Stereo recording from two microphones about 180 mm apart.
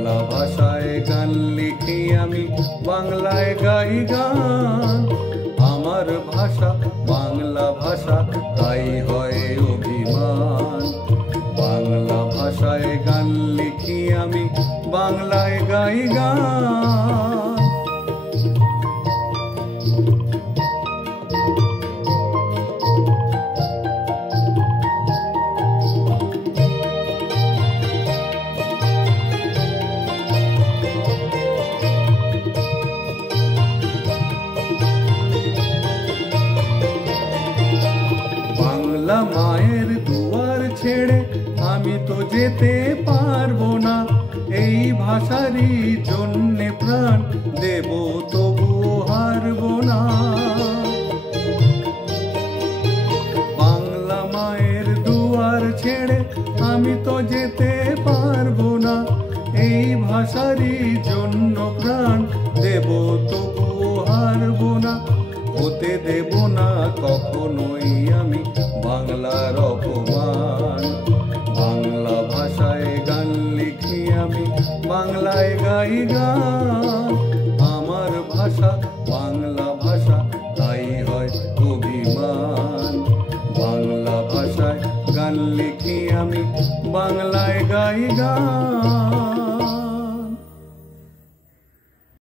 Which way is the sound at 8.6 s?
Centre (ahead or behind).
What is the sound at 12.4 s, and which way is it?
Music, centre (ahead or behind).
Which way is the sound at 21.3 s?
35° right (ahead or behind).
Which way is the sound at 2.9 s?
Centre (ahead or behind).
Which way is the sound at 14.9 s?
Centre (ahead or behind).